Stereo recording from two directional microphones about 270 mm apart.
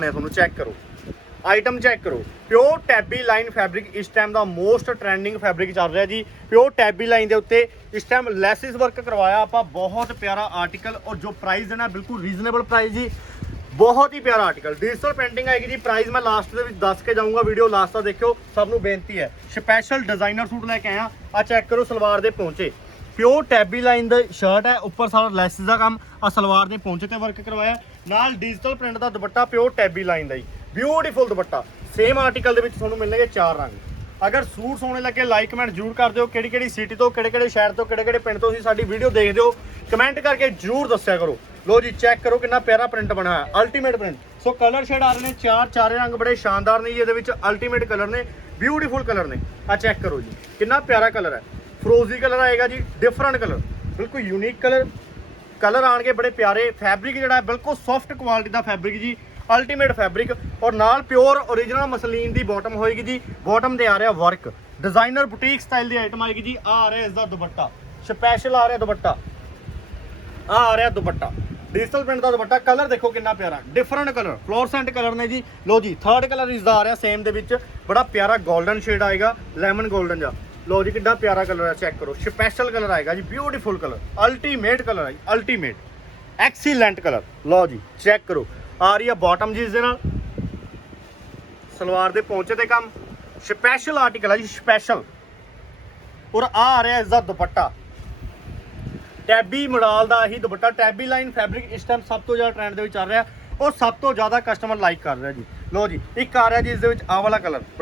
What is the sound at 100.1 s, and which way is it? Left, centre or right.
Speech, centre.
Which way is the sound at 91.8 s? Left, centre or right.
Centre.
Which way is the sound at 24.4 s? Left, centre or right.
Centre.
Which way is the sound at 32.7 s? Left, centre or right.
Centre.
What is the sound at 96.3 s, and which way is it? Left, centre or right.
Speech, centre.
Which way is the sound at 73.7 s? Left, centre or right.
Centre.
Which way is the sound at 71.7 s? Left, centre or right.
Centre.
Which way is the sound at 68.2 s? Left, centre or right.
Centre.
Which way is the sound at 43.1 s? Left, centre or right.
Centre.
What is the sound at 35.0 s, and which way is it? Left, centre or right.
Speech, centre.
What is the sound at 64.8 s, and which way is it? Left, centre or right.
Speech, centre.